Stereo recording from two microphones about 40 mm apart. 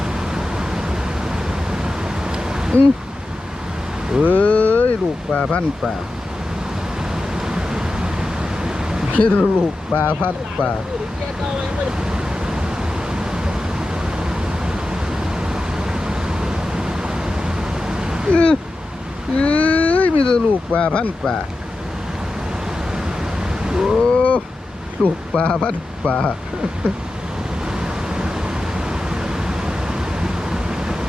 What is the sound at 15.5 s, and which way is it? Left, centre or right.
Vehicle, centre.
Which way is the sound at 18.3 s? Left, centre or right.
Left.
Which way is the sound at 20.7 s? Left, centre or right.
Left.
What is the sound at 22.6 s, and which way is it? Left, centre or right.
Waves, centre.